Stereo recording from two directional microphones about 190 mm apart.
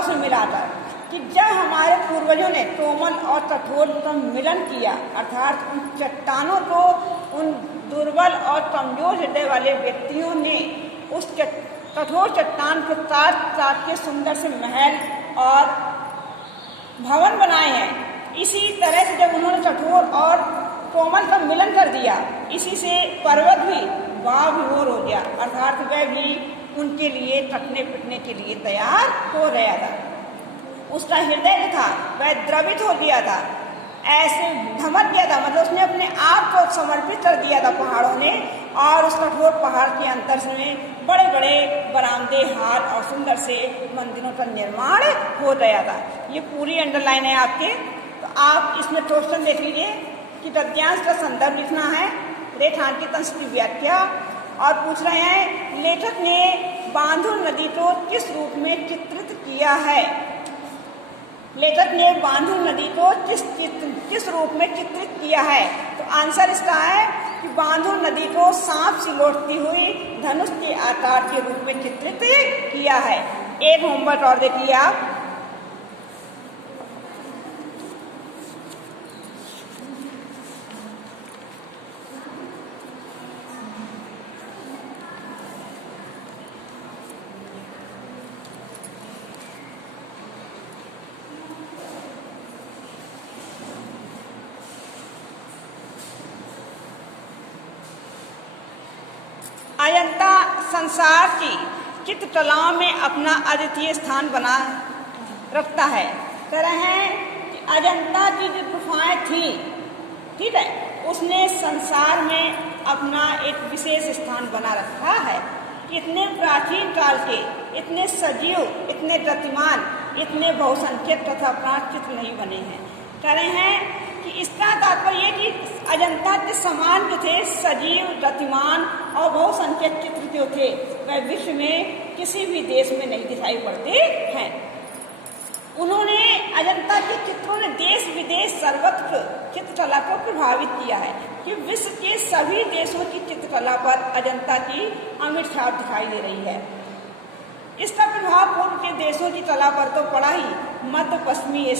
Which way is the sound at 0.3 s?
25° right (ahead or behind).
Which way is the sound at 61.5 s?
20° right (ahead or behind).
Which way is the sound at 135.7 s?
35° right (ahead or behind).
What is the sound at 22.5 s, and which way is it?
A woman's voice, 25° right (ahead or behind).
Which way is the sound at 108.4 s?
25° right (ahead or behind).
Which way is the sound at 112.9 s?
30° right (ahead or behind).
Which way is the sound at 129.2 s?
35° right (ahead or behind).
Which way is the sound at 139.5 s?
35° right (ahead or behind).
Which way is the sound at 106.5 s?
20° right (ahead or behind).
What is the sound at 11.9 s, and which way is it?
A woman's voice, 10° right (ahead or behind).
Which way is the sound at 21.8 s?
25° right (ahead or behind).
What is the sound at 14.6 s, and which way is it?
A woman's voice, 25° right (ahead or behind).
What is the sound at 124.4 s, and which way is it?
A woman's voice, 30° right (ahead or behind).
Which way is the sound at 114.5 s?
30° right (ahead or behind).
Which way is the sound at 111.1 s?
30° right (ahead or behind).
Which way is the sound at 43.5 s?
30° right (ahead or behind).